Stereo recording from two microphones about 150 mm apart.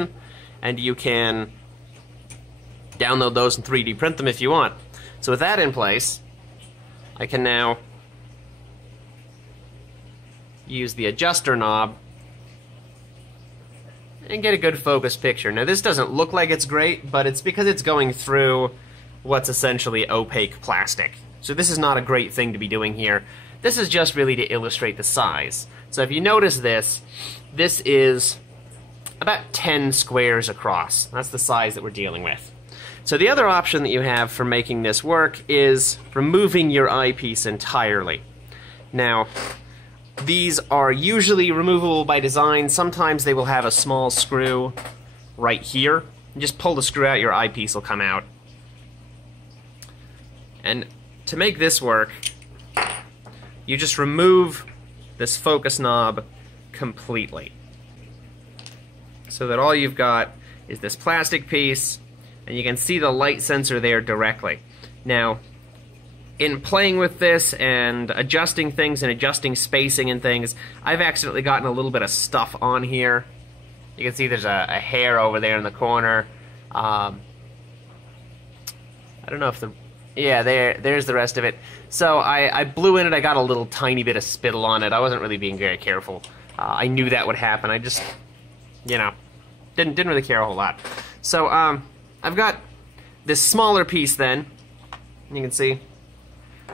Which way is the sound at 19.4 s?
15° right (ahead or behind).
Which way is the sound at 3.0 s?
10° right (ahead or behind).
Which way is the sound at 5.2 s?
15° right (ahead or behind).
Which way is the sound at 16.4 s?
25° right (ahead or behind).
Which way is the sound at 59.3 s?
10° right (ahead or behind).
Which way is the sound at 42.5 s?
30° right (ahead or behind).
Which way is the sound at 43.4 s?
10° right (ahead or behind).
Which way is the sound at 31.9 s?
50° right (ahead or behind).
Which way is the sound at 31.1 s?
30° right (ahead or behind).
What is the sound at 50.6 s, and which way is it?
Speech, 10° right (ahead or behind).